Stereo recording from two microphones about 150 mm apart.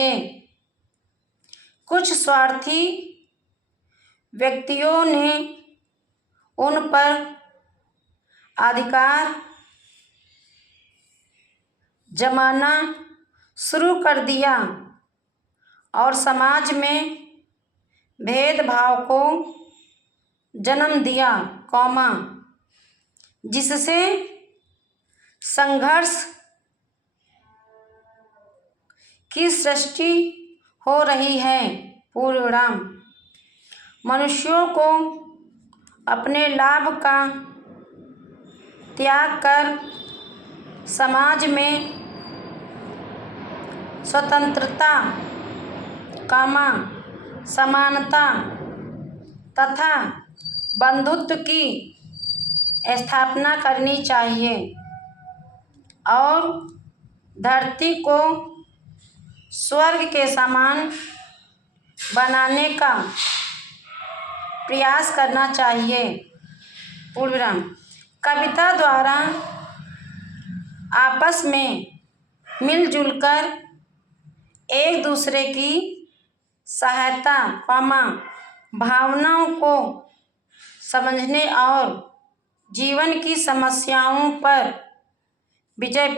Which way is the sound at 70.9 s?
15° left (ahead or behind).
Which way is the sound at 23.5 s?
15° left (ahead or behind).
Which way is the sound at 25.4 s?
15° left (ahead or behind).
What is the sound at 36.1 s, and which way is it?
A woman's voice, 15° left (ahead or behind).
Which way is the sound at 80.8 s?
15° left (ahead or behind).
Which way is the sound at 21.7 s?
20° left (ahead or behind).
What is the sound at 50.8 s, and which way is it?
A woman's voice, 15° left (ahead or behind).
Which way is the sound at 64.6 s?
15° left (ahead or behind).